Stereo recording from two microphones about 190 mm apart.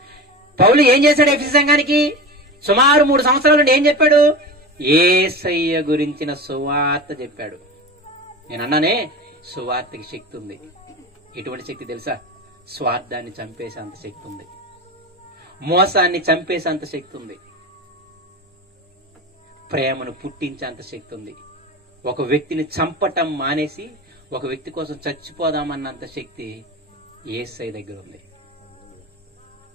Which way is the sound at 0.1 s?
55° right (ahead or behind).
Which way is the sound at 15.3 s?
55° right (ahead or behind).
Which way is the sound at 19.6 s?
55° right (ahead or behind).